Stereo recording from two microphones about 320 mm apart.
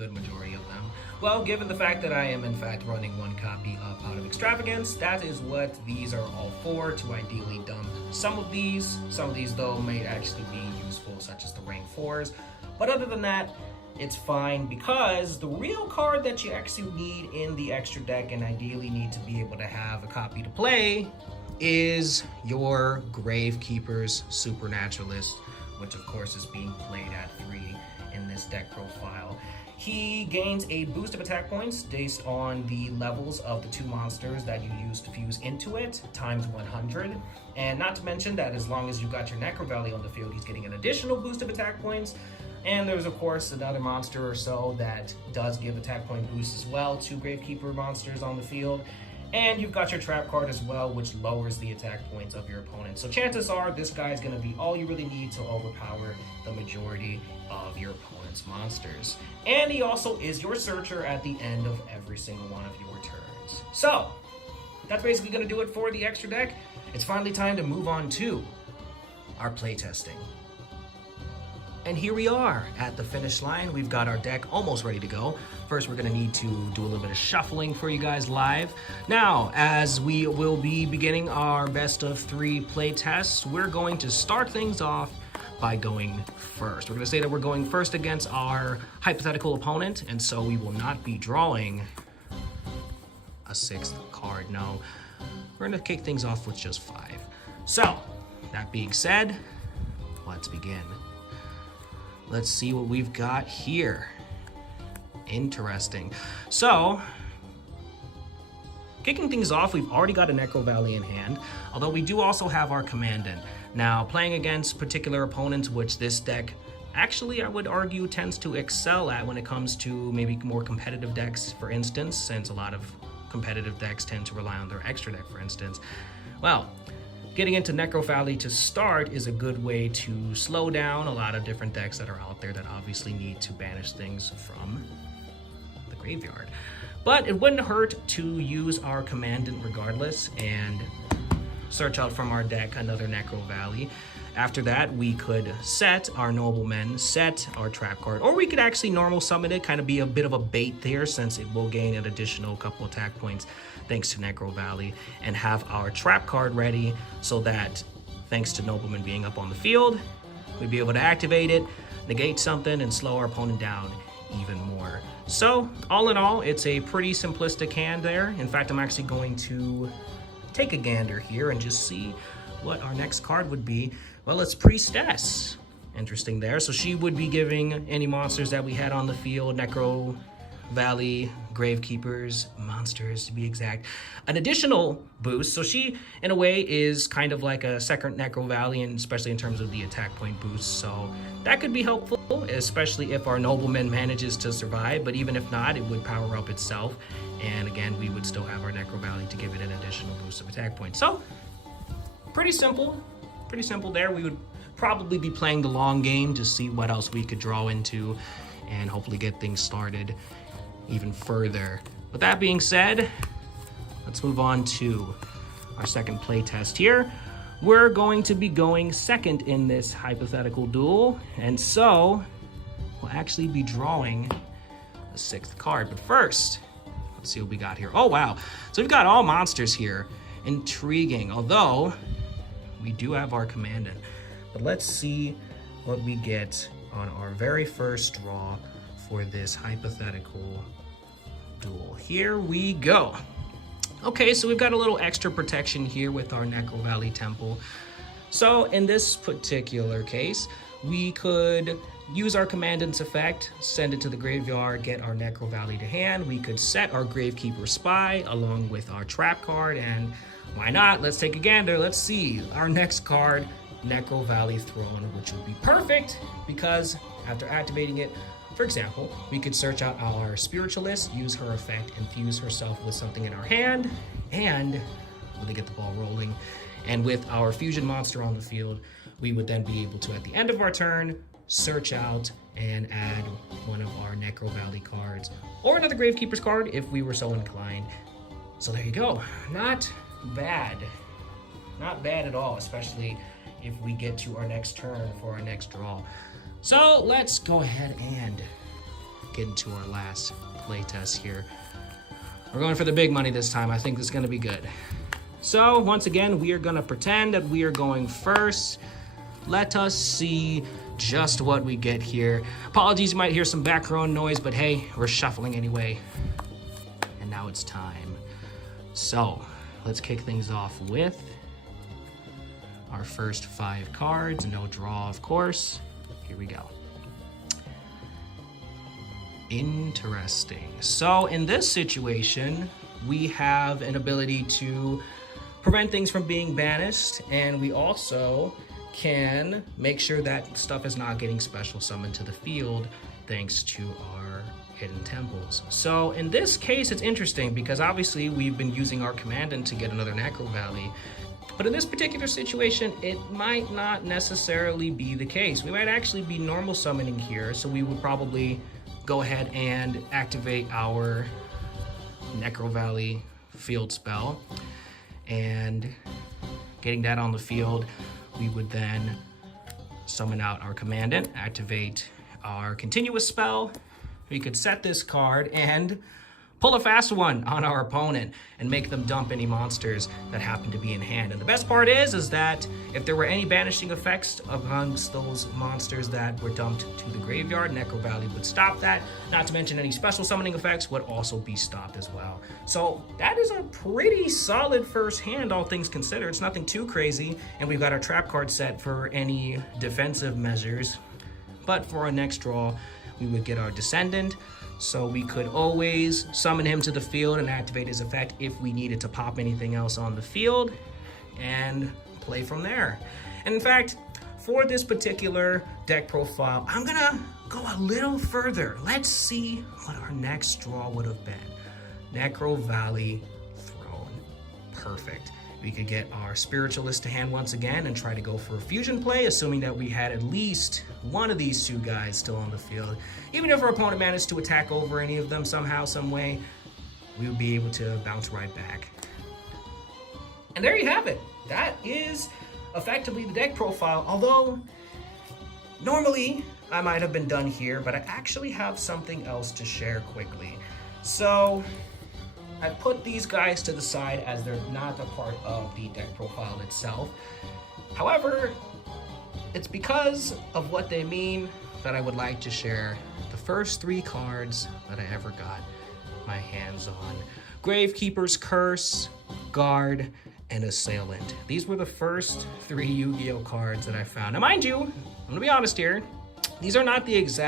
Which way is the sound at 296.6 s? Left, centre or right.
Centre.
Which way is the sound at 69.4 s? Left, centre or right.
Centre.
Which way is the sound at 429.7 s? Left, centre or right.
Centre.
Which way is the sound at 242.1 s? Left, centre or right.
Centre.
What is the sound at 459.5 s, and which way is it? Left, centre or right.
Speech, centre.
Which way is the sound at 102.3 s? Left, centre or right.
Centre.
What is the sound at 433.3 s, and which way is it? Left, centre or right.
Speech, centre.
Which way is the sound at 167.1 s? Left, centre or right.
Centre.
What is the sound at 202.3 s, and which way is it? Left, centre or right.
Speech, centre.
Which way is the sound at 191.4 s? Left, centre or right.
Centre.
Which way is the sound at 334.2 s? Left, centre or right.
Centre.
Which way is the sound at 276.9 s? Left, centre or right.
Centre.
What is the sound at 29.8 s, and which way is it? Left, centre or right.
Speech, centre.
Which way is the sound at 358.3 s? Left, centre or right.
Centre.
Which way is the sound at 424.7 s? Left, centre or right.
Centre.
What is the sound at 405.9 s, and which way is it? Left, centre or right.
Speech, centre.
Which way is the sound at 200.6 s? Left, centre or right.
Centre.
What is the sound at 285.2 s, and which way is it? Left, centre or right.
Speech, centre.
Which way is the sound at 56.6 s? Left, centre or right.
Centre.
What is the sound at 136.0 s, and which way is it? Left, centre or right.
Speech, centre.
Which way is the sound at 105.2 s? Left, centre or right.
Centre.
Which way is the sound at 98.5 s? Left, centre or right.
Centre.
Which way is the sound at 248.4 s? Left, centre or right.
Centre.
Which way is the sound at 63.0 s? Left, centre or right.
Centre.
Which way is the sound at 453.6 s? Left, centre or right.
Centre.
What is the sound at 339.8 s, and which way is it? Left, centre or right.
A man's voice, centre.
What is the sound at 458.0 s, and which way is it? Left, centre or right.
Speech, centre.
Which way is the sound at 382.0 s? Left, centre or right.
Centre.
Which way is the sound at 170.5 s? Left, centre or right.
Centre.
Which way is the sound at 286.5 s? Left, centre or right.
Centre.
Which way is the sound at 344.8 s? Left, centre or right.
Centre.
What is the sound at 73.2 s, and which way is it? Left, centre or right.
Speech, centre.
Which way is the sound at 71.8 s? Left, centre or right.
Centre.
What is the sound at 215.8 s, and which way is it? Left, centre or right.
Speech, centre.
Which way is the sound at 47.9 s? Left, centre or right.
Centre.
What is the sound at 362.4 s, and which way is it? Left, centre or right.
Speech, centre.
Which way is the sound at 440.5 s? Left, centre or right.
Centre.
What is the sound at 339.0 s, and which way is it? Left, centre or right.
Speech, left.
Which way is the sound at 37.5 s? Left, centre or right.
Centre.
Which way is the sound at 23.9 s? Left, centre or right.
Centre.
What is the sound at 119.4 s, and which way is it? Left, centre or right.
Speech, centre.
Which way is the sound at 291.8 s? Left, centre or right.
Centre.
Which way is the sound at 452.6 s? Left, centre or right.
Centre.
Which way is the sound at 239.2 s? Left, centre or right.
Centre.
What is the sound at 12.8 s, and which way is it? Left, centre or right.
Speech, centre.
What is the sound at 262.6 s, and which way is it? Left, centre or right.
Speech, centre.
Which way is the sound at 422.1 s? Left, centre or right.
Centre.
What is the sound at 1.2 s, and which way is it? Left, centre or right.
Speech, centre.